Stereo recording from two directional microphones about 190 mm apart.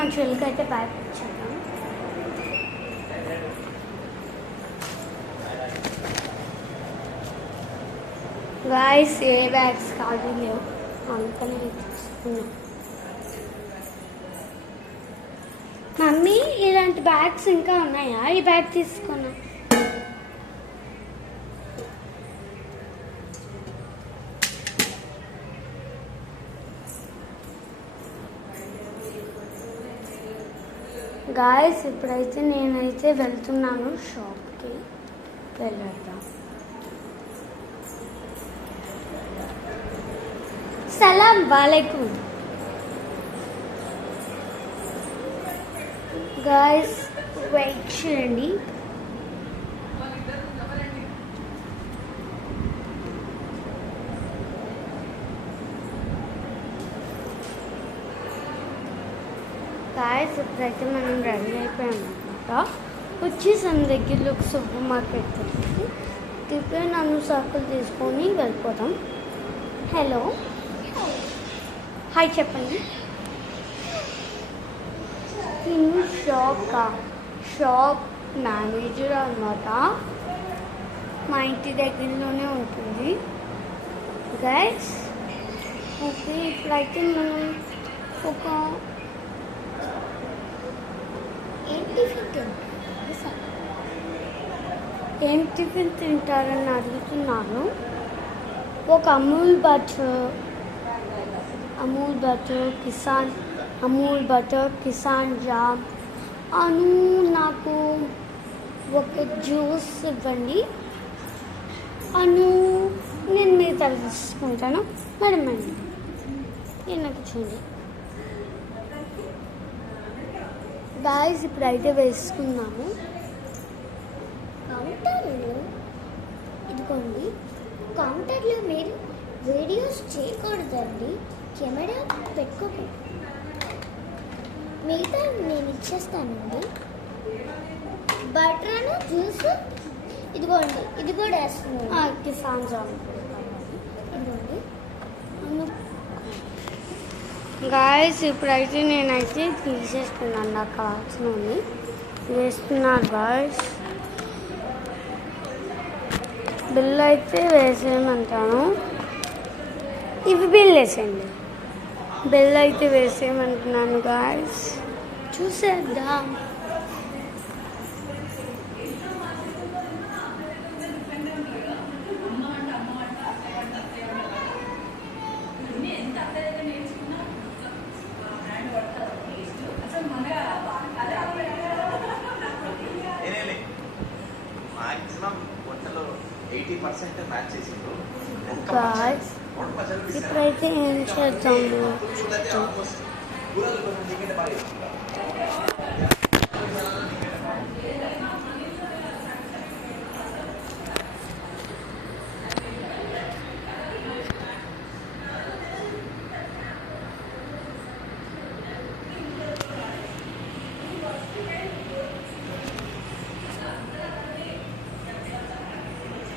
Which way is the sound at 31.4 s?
15° left (ahead or behind).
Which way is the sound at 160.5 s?
10° right (ahead or behind).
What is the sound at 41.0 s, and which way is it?
Speech, 15° left (ahead or behind).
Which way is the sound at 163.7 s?
15° left (ahead or behind).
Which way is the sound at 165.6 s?
Centre (ahead or behind).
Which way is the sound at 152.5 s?
Centre (ahead or behind).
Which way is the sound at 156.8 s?
10° left (ahead or behind).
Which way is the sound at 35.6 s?
20° left (ahead or behind).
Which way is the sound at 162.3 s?
5° left (ahead or behind).